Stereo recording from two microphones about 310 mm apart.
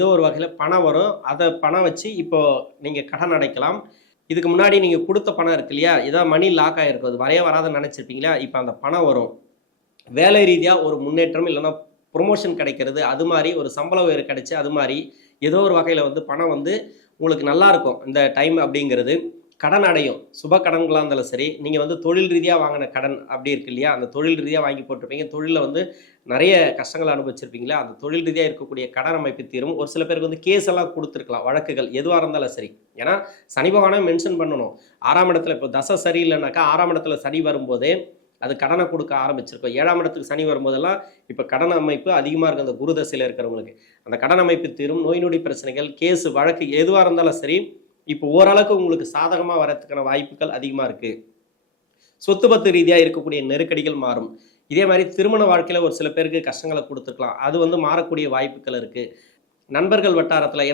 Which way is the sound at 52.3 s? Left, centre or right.
Left.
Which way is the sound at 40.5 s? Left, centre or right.
Left.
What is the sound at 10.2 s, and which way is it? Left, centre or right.
A man's voice, left.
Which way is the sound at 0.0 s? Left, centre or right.
Left.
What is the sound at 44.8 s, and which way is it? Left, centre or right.
Speech, left.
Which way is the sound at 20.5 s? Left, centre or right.
Left.